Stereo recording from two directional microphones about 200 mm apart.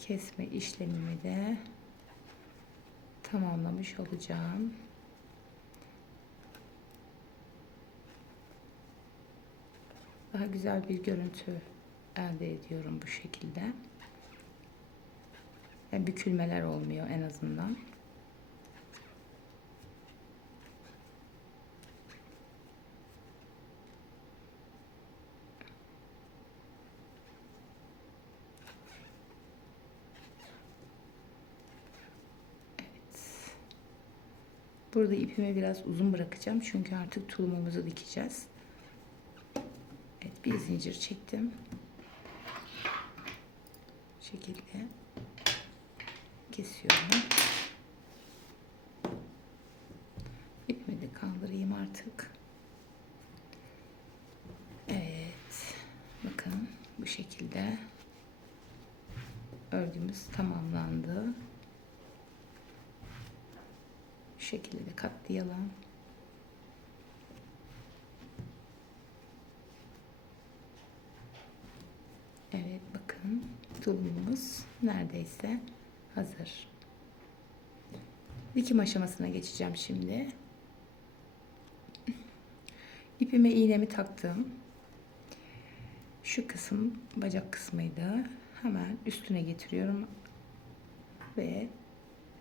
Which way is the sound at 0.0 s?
50° left (ahead or behind).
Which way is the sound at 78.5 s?
50° left (ahead or behind).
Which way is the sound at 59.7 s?
50° left (ahead or behind).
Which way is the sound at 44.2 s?
55° left (ahead or behind).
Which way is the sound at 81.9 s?
55° left (ahead or behind).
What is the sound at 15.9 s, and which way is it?
Speech, 55° left (ahead or behind).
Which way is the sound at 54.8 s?
50° left (ahead or behind).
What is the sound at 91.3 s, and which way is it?
Speech, 55° left (ahead or behind).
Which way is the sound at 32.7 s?
55° left (ahead or behind).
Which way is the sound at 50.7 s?
55° left (ahead or behind).